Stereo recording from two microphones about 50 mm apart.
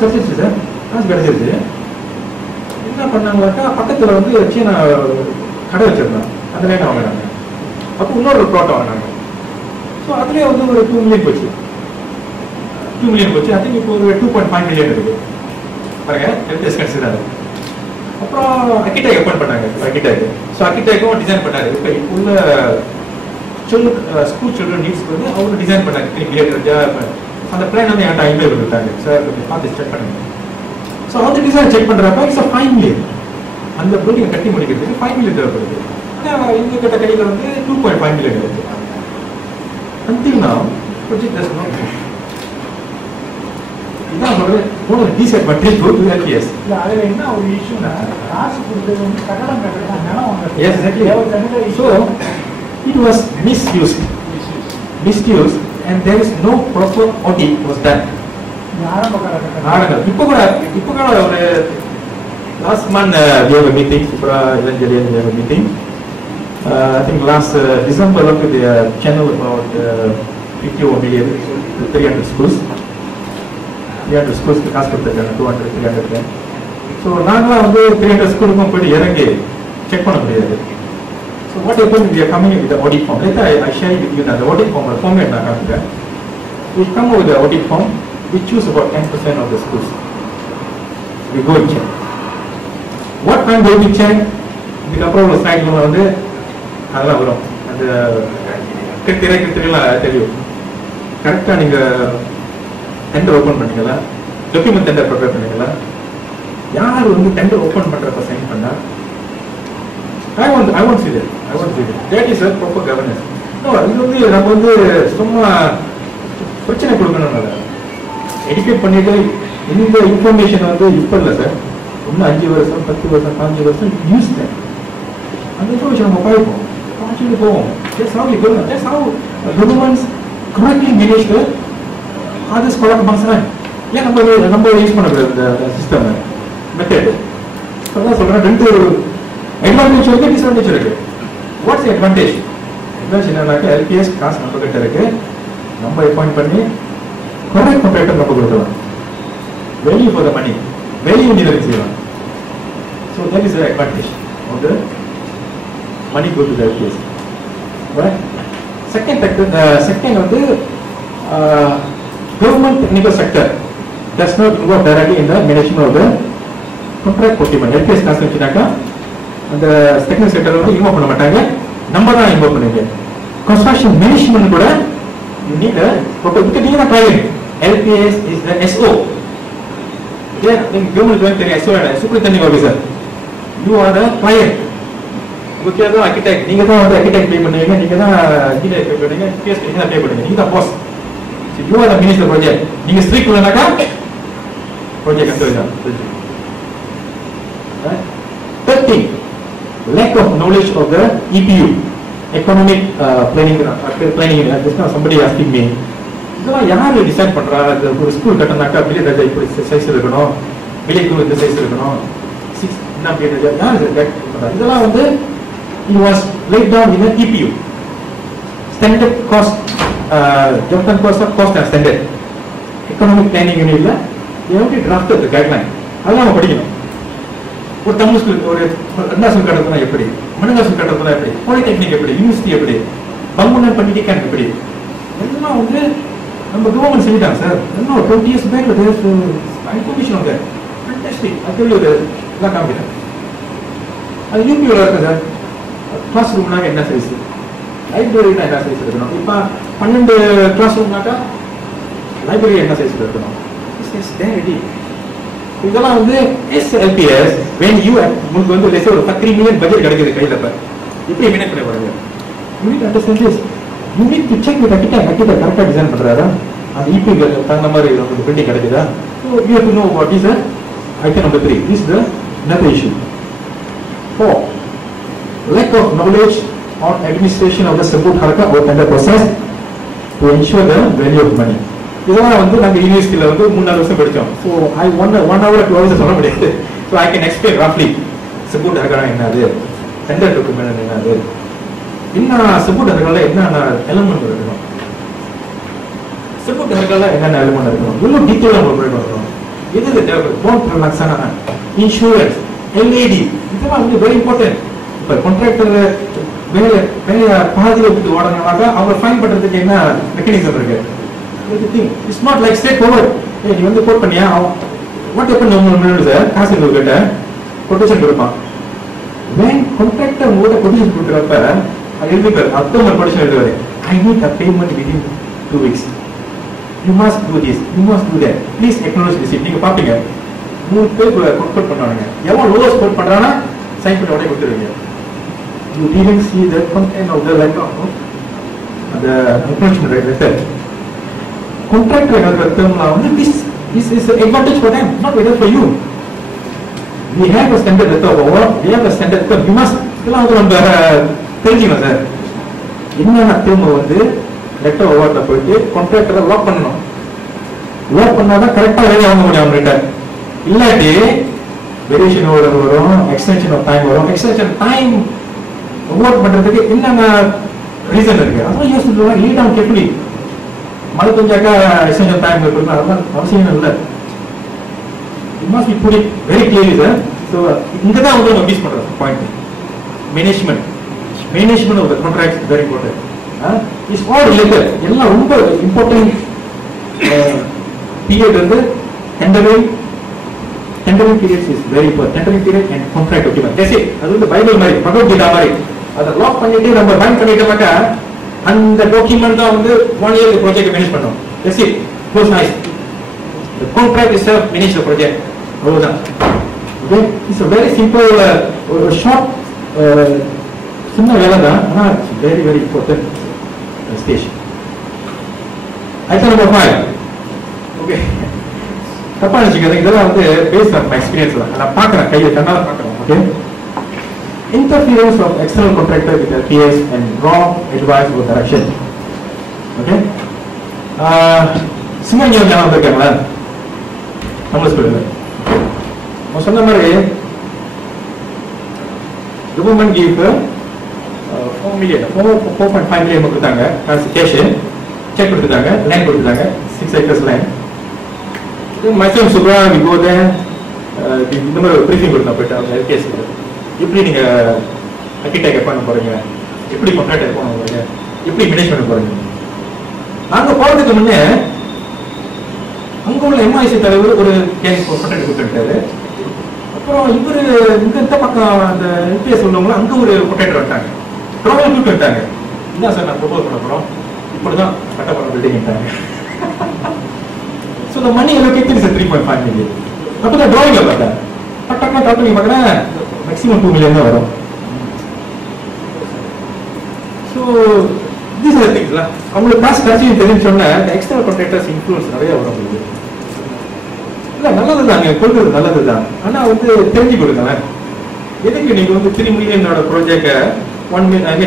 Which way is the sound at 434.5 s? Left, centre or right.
Left.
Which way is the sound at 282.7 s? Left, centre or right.
Left.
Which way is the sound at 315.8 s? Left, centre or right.
Left.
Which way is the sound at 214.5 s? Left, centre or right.
Left.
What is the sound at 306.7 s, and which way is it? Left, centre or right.
A man's voice, left.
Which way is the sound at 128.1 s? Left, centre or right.
Left.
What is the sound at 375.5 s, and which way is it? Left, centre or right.
A man's voice, left.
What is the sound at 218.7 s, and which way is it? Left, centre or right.
A woman's voice, left.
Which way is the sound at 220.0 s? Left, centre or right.
Left.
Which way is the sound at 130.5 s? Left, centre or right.
Left.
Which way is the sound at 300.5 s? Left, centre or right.
Left.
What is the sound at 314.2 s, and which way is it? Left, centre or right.
Speech, centre.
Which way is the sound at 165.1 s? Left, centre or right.
Left.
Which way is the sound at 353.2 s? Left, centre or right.
Left.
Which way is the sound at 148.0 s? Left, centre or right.
Left.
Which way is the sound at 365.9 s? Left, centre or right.
Left.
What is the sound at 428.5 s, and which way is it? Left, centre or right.
Speech, left.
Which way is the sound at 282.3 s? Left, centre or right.
Left.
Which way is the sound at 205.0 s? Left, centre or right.
Left.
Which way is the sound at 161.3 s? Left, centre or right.
Left.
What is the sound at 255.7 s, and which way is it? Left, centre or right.
A man's voice, left.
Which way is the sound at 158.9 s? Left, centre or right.
Left.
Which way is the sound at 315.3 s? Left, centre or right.
Left.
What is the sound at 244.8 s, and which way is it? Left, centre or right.
A man's voice, left.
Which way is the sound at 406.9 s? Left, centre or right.
Left.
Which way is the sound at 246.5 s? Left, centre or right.
Left.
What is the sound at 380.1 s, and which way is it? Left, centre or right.
A man's voice, left.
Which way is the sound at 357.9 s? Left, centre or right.
Left.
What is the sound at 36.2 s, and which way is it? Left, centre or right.
A woman's voice, centre.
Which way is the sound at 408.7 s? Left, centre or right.
Left.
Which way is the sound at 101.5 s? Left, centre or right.
Left.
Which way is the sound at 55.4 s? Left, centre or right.
Left.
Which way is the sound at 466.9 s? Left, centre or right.
Left.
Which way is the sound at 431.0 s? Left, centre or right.
Left.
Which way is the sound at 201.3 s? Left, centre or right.
Left.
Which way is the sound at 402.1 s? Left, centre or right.
Left.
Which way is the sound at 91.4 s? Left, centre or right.
Left.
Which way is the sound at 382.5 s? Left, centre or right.
Left.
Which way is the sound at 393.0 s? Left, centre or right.
Left.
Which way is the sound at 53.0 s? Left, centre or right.
Left.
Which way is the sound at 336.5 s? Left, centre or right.
Left.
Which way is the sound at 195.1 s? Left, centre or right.
Left.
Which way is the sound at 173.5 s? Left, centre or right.
Left.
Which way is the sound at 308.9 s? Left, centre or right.
Left.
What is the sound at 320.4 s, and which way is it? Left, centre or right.
A man's voice, left.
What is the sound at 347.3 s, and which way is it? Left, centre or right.
A man's voice, left.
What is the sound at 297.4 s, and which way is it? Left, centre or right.
A man's voice, left.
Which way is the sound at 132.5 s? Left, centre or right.
Left.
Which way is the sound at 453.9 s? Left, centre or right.
Left.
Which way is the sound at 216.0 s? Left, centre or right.
Left.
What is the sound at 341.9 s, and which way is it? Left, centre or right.
A man's voice, left.